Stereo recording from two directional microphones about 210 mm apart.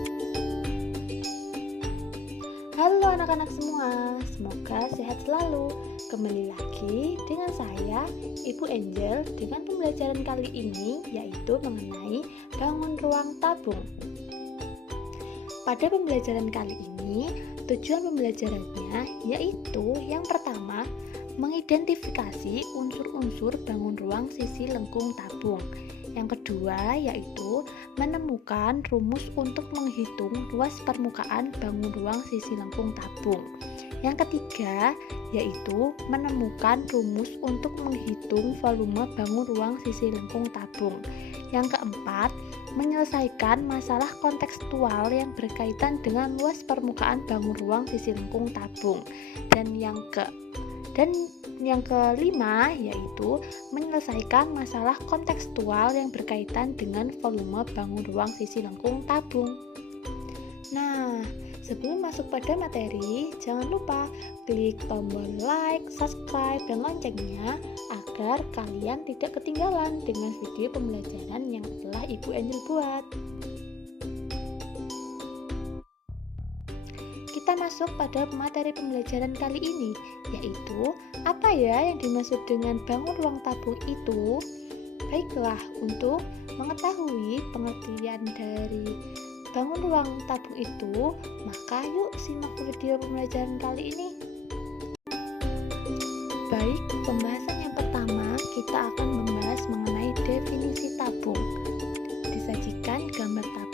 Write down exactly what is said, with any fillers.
Halo anak-anak semua, semoga sehat selalu. Kembali lagi dengan saya, Ibu Angel, dengan pembelajaran kali ini yaitu mengenai bangun ruang tabung. Pada pembelajaran kali ini, tujuan pembelajarannya yaitu yang pertama, mengidentifikasi unsur-unsur bangun ruang sisi lengkung tabung. Yang kedua yaitu menemukan rumus untuk menghitung luas permukaan bangun ruang sisi lengkung tabung. Yang ketiga yaitu menemukan rumus untuk menghitung volume bangun ruang sisi lengkung tabung. Yang keempat, menyelesaikan masalah kontekstual yang berkaitan dengan luas permukaan bangun ruang sisi lengkung tabung. Dan yang ke dan yang kelima yaitu menyelesaikan masalah kontekstual yang berkaitan dengan volume bangun ruang sisi lengkung tabung. Nah, sebelum masuk pada materi, jangan lupa klik tombol like, subscribe, dan loncengnya agar kalian tidak ketinggalan dengan video pembelajaran yang telah Ibu Angel buat. Kita masuk pada materi pembelajaran kali ini, yaitu apa ya yang dimaksud dengan bangun ruang tabung itu? Baiklah, untuk mengetahui pengertian dari bangun ruang tabung itu, maka yuk simak video pembelajaran kali ini. Baik, pembahasan yang pertama kita akan membahas mengenai definisi tabung. Disajikan gambar tabung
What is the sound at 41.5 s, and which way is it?
Speech, 45° left (ahead or behind).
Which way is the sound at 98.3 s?
Centre (ahead or behind).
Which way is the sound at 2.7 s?
30° left (ahead or behind).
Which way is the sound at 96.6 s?
Centre (ahead or behind).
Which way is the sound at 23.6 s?
45° left (ahead or behind).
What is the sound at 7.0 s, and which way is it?
Speech, 30° left (ahead or behind).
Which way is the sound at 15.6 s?
30° left (ahead or behind).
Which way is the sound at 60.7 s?
35° left (ahead or behind).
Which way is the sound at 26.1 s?
45° left (ahead or behind).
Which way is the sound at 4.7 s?
35° left (ahead or behind).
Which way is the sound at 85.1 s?
35° left (ahead or behind).